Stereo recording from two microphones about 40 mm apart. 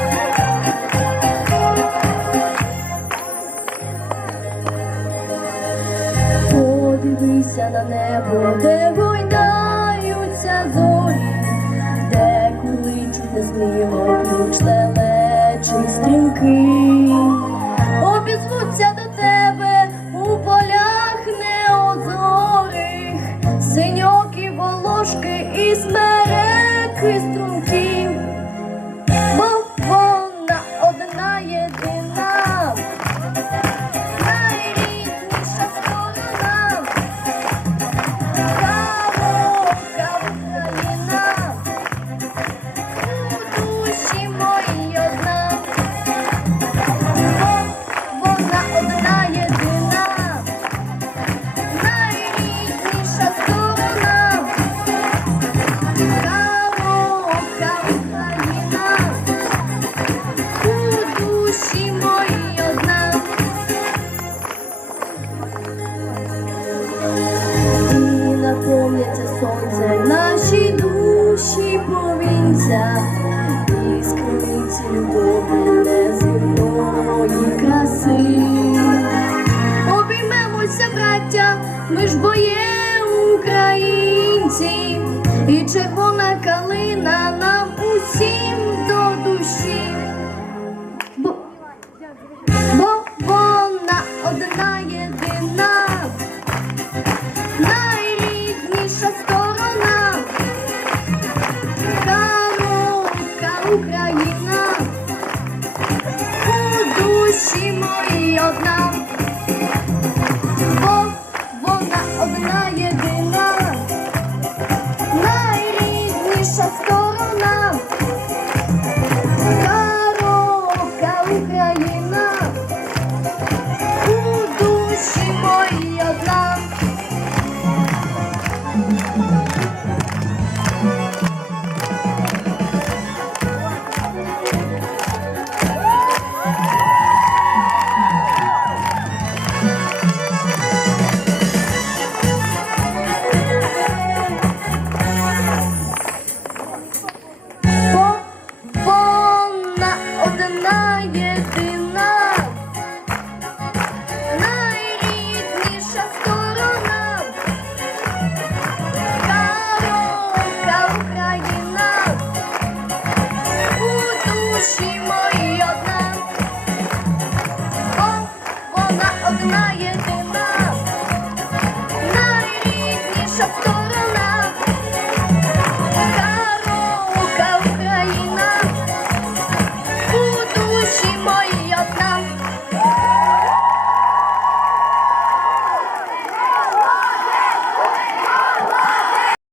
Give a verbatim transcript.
Подивися на небо, де гойдаються зорі, де кличуть незміло ключ лелечий стрімкий. Обізвуться до тебе у полях неозорих синьокі волошки і смереки струнків. Бо вона одна єдина, найрідніша сторона, Кавовка Україна, у душі моїй одна. Бо вона одна єдина, найрідніша сторона, Кавовка Україна, у душі моїй одна. І наповняться сонцем наші душі повінця, і скриниці любові неземної краси. Обіймемося, браття, ми ж боє українці, і червона калина нам усім до душі. Бо, бо вона одна єдина, найрідніша сторона, Кавовка Україна, у душі моїй одна. Бо вона одна єдина, найрідніша сторона, Кавовка Україна, у душі моїй одна. Одна єдина, найрідніша сторона, Кавовка Україна, у душі моїй одна. Бо вона одна єдина, найрідніша сторона, Кавовка Україна, у душі моїй одна.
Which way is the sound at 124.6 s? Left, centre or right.
Left.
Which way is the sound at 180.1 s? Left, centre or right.
Left.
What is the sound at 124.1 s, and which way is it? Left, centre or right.
Music, left.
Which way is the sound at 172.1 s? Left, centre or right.
Left.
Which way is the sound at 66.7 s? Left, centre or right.
Left.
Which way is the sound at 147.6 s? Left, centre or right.
Left.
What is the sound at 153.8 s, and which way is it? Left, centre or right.
Music, left.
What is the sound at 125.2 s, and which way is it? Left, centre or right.
Music, left.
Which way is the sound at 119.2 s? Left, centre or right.
Left.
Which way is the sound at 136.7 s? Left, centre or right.
Left.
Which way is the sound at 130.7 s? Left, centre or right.
Centre.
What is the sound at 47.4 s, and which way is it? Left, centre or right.
Music, left.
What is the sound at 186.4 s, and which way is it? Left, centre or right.
Crowd, left.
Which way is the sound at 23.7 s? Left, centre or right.
Left.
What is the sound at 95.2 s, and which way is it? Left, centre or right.
Music, left.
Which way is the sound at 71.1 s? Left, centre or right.
Left.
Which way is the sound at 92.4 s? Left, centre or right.
Left.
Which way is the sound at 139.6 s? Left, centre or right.
Right.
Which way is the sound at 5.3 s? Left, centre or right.
Left.